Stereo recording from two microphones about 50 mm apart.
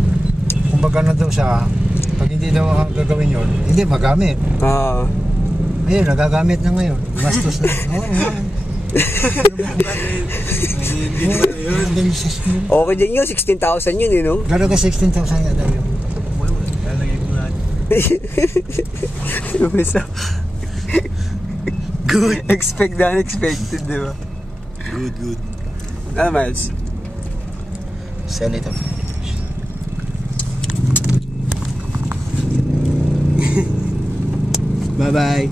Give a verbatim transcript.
kumbaga na daw siya, pag hindi daw ang gagawin yun, hindi magamit. Oo. Uh. Ayun, nagagamit na ngayon. Mastos na. Oo, oo. Okay din yun, sixteen thousand yun, eh, no? Gano'n ka sixteen thousand nga daw yun. Lalagay ko lahat. Good. Expect the unexpected, di ba? Good, good. Ano, Miles? Send it up. Bye-bye.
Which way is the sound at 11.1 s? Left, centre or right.
Left.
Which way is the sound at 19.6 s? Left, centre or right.
Left.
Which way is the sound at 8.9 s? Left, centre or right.
Left.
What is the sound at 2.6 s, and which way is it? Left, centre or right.
Speech, right.